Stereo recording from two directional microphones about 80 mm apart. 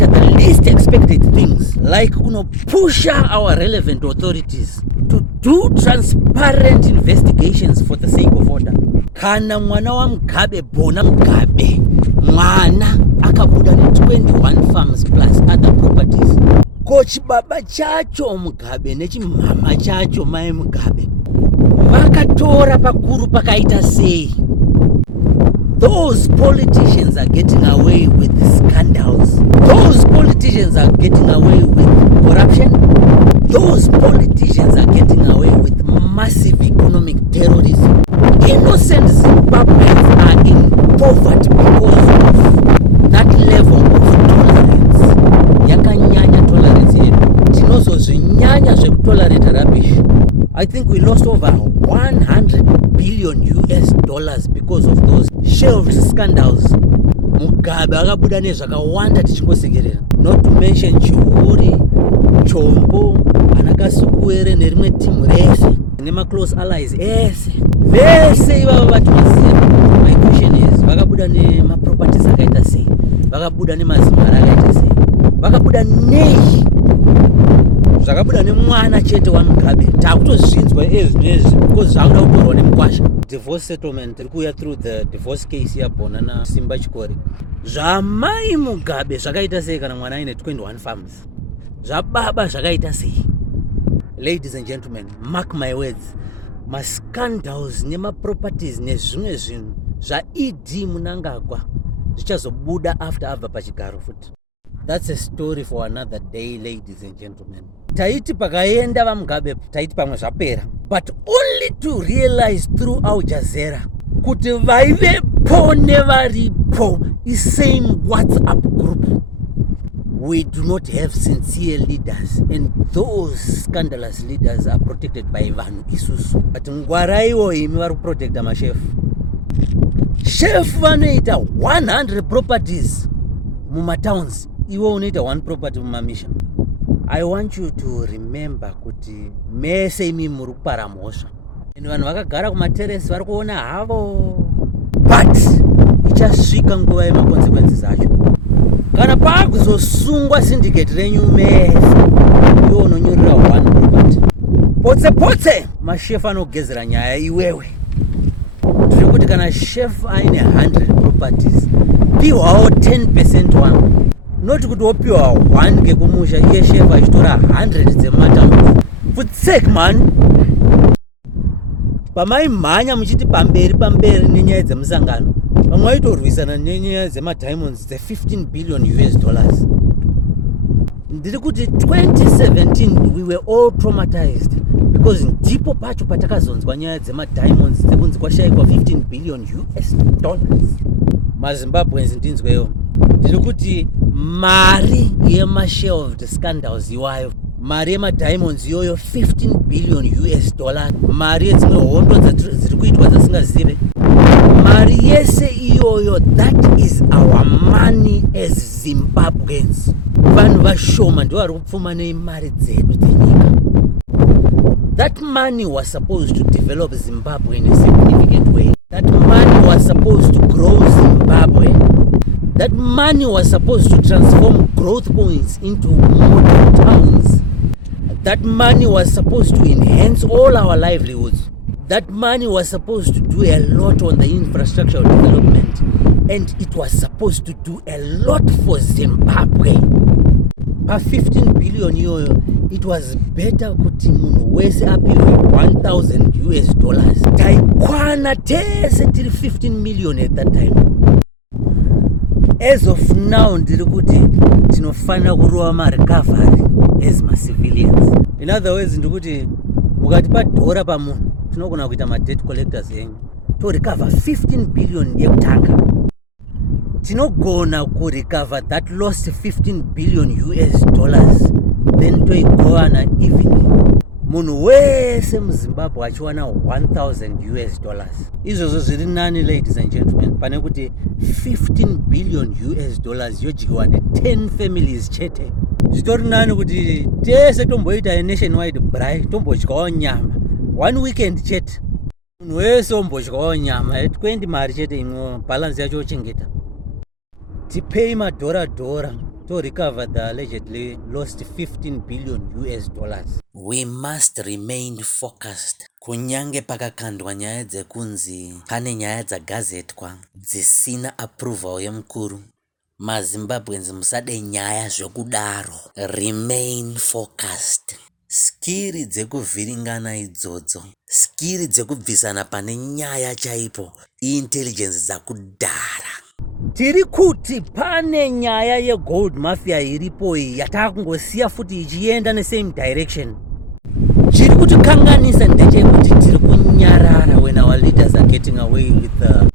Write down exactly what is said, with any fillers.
at the least expected things, like you know, push our relevant authorities to do transparent investigations for the sake of order. Kana mwana wa Mugabe bona Mugabe mwana akabuda ni twenty-one farms plus other properties. Coach baba chacho Mugabe nechi mama chacho mai Mugabe vakatora pakuru pakaita sei. Those politicians are getting away with scandals. Those politicians are getting away with corruption. Those politicians are getting away with massive economic terrorism. Innocent Zimbabweans are in poverty because of that level of tolerance. Yakanyanya tolerance yetu. Tinozo zinyanya zvekutolerate rubbish. I think we lost over one hundred billion U S dollars because of those shelved scandals. Mugabe akabuda nezvakawanda tichikosekerera. Not to mention Chihuri, Chombo, Anakasukuere nerimwe timu rese nema close allies ese. Vese ivava vatu vaziva. My question is, vakabuda nema properties akaita sei? Vakabuda nemazimara akaita sei? Vakabuda nei? Zvakabuda nemwana chete wa Mugabe takutozvinzwa ezvi nezvi because zvakuda kutorwa nemukwasha. Divorce settlement rikuya through the divorce case yapona na Simba Chikori. Zvamai Mugabe zvakaita sei kana mwana ine twenty-one farms? Zvababa zvakaita sei? Ladies and gentlemen, mark my words. Ma scandals nema properties nezvimwe zvinhu zva E D Mnangagwa zvichazobuda after abva pachigaro futi. That's a story for another day, ladies and gentlemen. Taiti pakaenda va Mugabe taiti pamwe zvapera, but only to realize through Al Jazeera kuti vaivepo nevaripo the same WhatsApp group. We do not have sincere leaders, and those scandalous leaders are protected by vanhu isusu. But ngwaraiwo imi vari kuprotecta machef. Chef vanoita one hundred properties mumatowns, iwo unoita one property mumamisha. I want you to remember kuti mese imi muri kupara mhosva. And vanhu vakagara kumaterrace vari kuona havo. But ichasvika nguva yemakonsekwensi acho. Kana pakuzosungwa syndicate renyu mese, iwo unonyorera one property. Potse potse machef anogezera nyaya iwewe. Tiri kuti kana chef aine one hundred properties, piwawo ten percent wangu. Not kuti wopiwa one ngekumusha iye chef achitora one hundred dzemumataundi. For sake man. Pamaimhanya muchiti pamberi pamberi nenyaya dzemusangano, vamwe vaitorwisana nenyaya dzemadiamonds fifteen billion U S dollars. twenty seventeen we were all traumatized because ndipo pacho patakazonzwa nyaya dzema diamonds dzekunzi kwashaikwa fifteen billion U S dollars. Mazimbabweans ndinzweyo ndiri kuti mari yemashelved scandals iwayo, mari yema diamonds yoyo fifteen billion U S dollars, mari yedzimwe hondo dziri kuitwa dzasingazive, mari yese iyoyo, that is our money as Zimbabweans. Vanhu vashoma ndivo vari kupfuma nemari dzedu dzenyika. That money was supposed to develop Zimbabwe in a significant way. That money was supposed to grow Zimbabwe. That money was supposed to transform growth points into modern towns. That money was supposed to enhance all our livelihoods. That money was supposed to do a lot on the infrastructural development. And it was supposed to do a lot for Zimbabwe. Pa fifteen billion yoyo, it was better kuti munhu wese apiwe one thousand U S dollars. Taikwana tese tiri fifteen million at that time. As of now, ndiri kuti tinofana kurowa ma recovery as ma civilians. In other words, ndiri kuti mukati pa dhora pa munhu tinogona kuita ma debt collectors yenyu to recover fifteen billion yekutanga. Tinogona ku recover that lost fifteen billion U S dollars, then to go on evening munhu wese muZimbabwe achiwana one thousand U S dollars. Izvozvo zviri nani, ladies and gentlemen, pane kuti fifteen billion U S dollars yodyiwa ne ten families chete. Zvitori nani kuti tese tomboita nationwide braai, tombodyawo nyama one weekend chete, munhu wese ombodyawo nyama twenty mari chete, imwe balance yacho ochengeta. Tipay madora dora to recover the allegedly lost fifteen billion U S dollars. We must remain focused. Kunyange pakakandwa nyaya dzekunzi pane nyaya dzagazetwa dzisina approval yemukuru, maZimbabweans musade nyaya zvokudaro. Remain focused. Skiri dzekuvhiringana idzodzo, skiri dzekubvisana pane nyaya chaipo, intelligence dzakudara. Tiri kuti pane nyaya ye gold mafia iripo yatakungosiya futi ichienda ne same direction. Chiri kuti kanganisa ndechekuti tiri kunyarara when our leaders are getting away with the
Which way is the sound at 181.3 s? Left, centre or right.
Right.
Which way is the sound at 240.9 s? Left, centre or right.
Right.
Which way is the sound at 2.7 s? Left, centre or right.
Right.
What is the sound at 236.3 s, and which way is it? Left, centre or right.
Speech, right.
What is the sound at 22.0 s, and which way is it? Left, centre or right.
Speech, right.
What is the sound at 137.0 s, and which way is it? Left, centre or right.
Speech, right.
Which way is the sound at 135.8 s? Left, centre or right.
Right.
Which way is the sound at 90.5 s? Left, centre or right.
Right.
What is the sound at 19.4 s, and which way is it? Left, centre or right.
Speech, right.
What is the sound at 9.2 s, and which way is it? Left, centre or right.
Speech, right.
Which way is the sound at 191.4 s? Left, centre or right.
Right.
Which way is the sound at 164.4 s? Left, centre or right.
Right.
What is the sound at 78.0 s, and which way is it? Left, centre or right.
Speech, right.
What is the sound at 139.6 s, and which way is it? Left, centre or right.
Speech, right.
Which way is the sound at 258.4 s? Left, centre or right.
Right.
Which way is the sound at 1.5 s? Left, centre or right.
Right.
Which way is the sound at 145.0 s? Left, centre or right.
Right.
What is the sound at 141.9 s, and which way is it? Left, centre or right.
Speech, right.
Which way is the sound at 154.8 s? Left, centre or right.
Right.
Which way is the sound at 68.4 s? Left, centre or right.
Right.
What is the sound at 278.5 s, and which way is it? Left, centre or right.
Speech, right.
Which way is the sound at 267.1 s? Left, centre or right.
Right.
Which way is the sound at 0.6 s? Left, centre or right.
Right.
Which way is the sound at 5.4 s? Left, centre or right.
Right.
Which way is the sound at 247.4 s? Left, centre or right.
Right.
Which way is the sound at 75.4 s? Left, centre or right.
Right.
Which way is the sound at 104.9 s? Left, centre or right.
Right.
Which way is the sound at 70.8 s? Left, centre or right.
Right.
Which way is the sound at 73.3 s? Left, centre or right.
Right.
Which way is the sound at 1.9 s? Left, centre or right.
Right.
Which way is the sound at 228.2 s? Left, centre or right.
Right.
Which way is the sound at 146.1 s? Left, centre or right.
Right.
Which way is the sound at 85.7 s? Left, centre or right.
Right.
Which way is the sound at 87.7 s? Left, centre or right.
Right.